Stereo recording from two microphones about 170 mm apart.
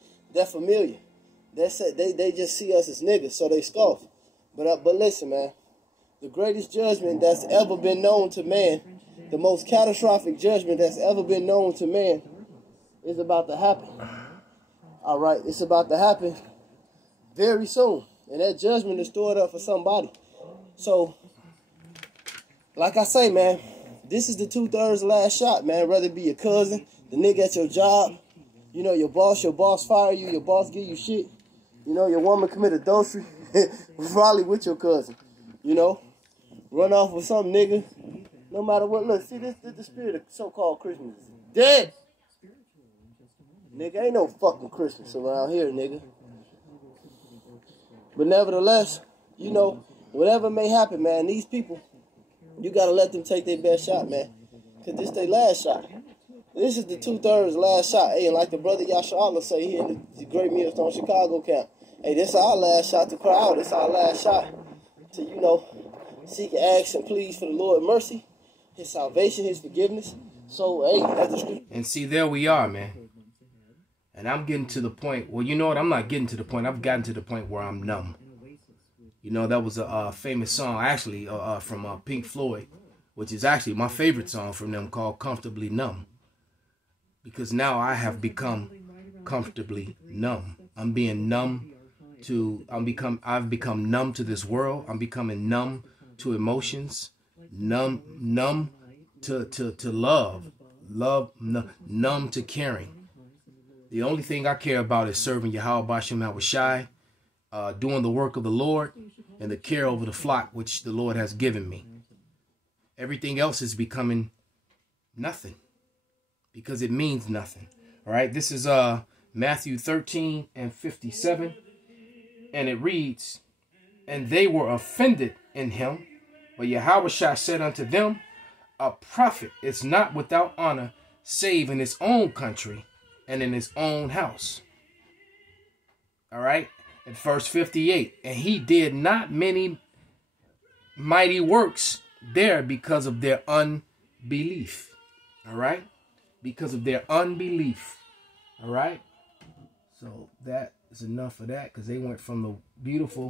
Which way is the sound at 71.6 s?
Centre (ahead or behind).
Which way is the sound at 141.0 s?
Centre (ahead or behind).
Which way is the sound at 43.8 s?
15° right (ahead or behind).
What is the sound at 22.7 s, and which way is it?
Speech, 15° right (ahead or behind).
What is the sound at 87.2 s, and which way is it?
Speech, 5° right (ahead or behind).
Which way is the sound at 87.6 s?
5° right (ahead or behind).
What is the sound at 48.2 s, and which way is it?
Speech, 15° right (ahead or behind).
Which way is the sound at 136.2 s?
Centre (ahead or behind).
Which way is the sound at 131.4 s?
Centre (ahead or behind).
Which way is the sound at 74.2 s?
Centre (ahead or behind).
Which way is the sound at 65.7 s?
15° right (ahead or behind).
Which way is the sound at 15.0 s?
15° right (ahead or behind).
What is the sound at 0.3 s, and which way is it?
Speech, 15° right (ahead or behind).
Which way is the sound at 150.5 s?
25° left (ahead or behind).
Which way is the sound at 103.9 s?
Centre (ahead or behind).